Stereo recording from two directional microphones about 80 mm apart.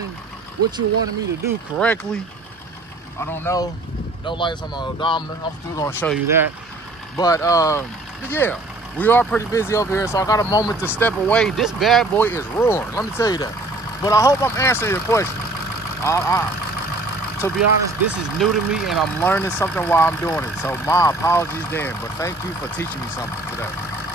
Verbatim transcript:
what you wanted me to do correctly. I don't know. No lights on the odometer. I'm still gonna show you that. But um, yeah, we are pretty busy over here, so I got a moment to step away. This bad boy is roaring. Let me tell you that. But I hope I'm answering your question. I, I, to be honest, this is new to me, and I'm learning something while I'm doing it. So my apologies then, but thank you for teaching me something today.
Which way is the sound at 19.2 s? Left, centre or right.
Left.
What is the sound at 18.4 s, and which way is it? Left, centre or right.
Speech, centre.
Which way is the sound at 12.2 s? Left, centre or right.
Left.